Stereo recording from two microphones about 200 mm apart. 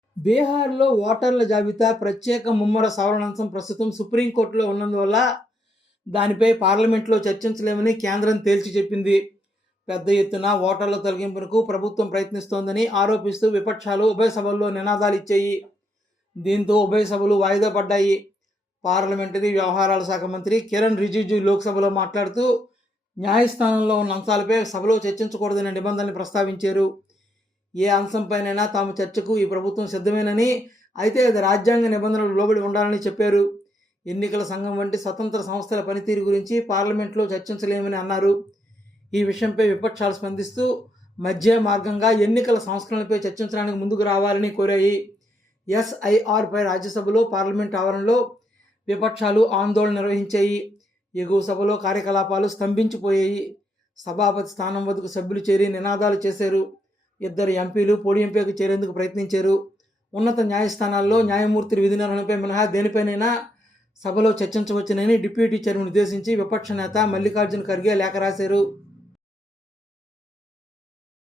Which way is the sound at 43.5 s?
20° left (ahead or behind).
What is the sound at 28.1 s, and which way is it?
Speech, centre (ahead or behind).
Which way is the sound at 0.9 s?
Centre (ahead or behind).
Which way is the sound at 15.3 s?
15° left (ahead or behind).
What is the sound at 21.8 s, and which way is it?
Speech, 15° left (ahead or behind).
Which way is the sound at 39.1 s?
Centre (ahead or behind).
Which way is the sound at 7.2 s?
20° right (ahead or behind).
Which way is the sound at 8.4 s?
Centre (ahead or behind).